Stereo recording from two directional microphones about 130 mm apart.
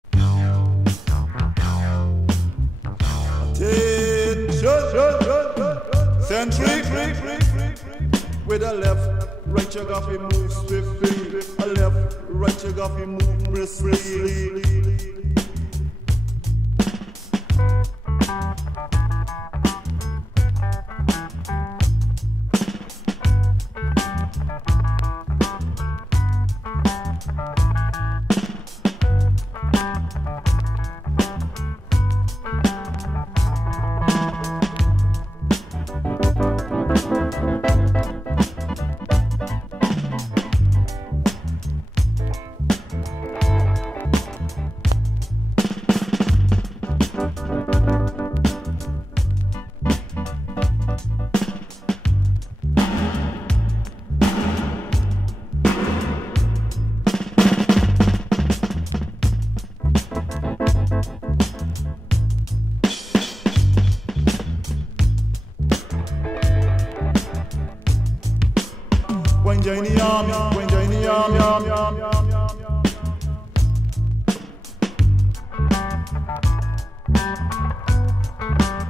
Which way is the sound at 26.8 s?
Centre (ahead or behind).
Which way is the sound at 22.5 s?
Centre (ahead or behind).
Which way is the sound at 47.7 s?
Centre (ahead or behind).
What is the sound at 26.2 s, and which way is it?
Music, 20° left (ahead or behind).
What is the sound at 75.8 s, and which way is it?
Music, 25° left (ahead or behind).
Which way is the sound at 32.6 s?
Centre (ahead or behind).